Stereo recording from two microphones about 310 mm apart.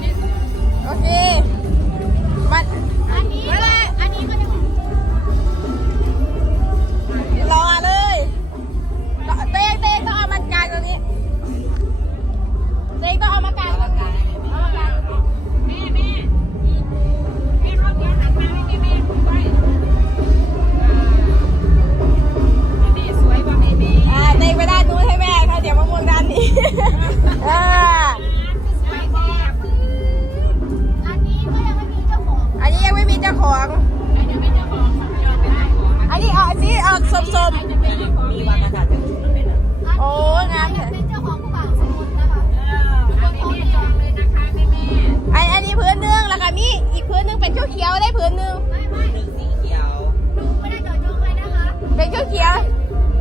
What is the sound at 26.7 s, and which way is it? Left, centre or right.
Hubbub, centre.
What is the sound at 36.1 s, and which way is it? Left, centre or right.
Music, centre.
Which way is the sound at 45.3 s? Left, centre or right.
Centre.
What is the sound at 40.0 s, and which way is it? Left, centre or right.
Vehicle, centre.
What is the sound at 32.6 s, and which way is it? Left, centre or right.
Vehicle, centre.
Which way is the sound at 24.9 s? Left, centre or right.
Right.